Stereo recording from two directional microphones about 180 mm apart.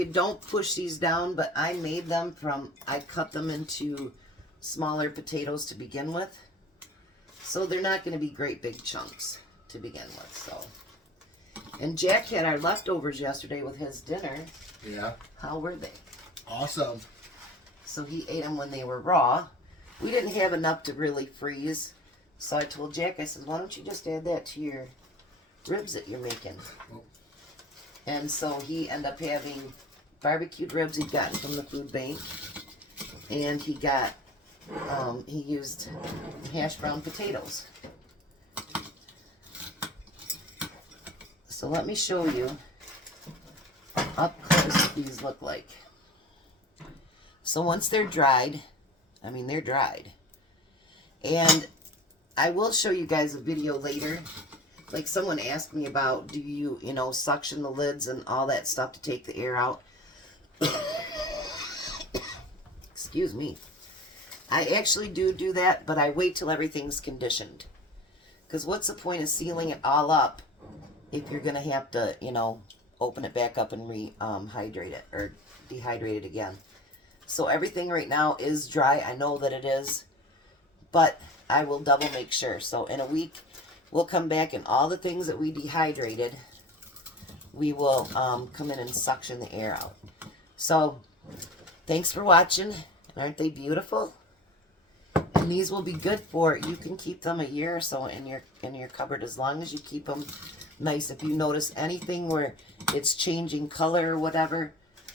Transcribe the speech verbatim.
Don't push these down, but I made them from, I cut them into smaller potatoes to begin with. So they're not going to be great big chunks to begin with. So, and Jack had our leftovers yesterday with his dinner. Yeah. How were they? Awesome. So he ate them when they were raw. We didn't have enough to really freeze. So I told Jack, I said, why don't you just add that to your ribs that you're making? Oh. And so he ended up having barbecued ribs he'd gotten from the food bank. And he got, um, he used hash brown potatoes. So let me show you up close what these look like. So once they're dried, I mean, they're dried. And I will show you guys a video later. Like someone asked me about, do you, you know, suction the lids and all that stuff to take the air out? Excuse me. I actually do do that, but I wait till everything's conditioned. Because what's the point of sealing it all up if you're going to have to, you know, open it back up and re um, hydrate it or dehydrate it again. So everything right now is dry. I know that it is, but I will double make sure. So in a week, we'll come back and all the things that we dehydrated, we will um, come in and suction the air out. So thanks for watching. Aren't they beautiful? And these will be good for, you can keep them a year or so in your, in your cupboard as long as you keep them nice. If you notice anything where it's changing color or whatever,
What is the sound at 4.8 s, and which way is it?
Speech, 25° left (ahead or behind).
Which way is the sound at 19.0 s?
20° left (ahead or behind).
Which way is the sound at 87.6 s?
30° left (ahead or behind).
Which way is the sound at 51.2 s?
25° left (ahead or behind).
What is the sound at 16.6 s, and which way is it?
Speech, 15° left (ahead or behind).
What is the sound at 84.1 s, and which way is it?
Speech, 30° left (ahead or behind).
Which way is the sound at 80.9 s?
25° left (ahead or behind).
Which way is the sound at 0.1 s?
25° left (ahead or behind).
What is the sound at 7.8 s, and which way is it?
Speech, 20° left (ahead or behind).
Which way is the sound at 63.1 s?
25° left (ahead or behind).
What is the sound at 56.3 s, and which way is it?
Speech, 20° left (ahead or behind).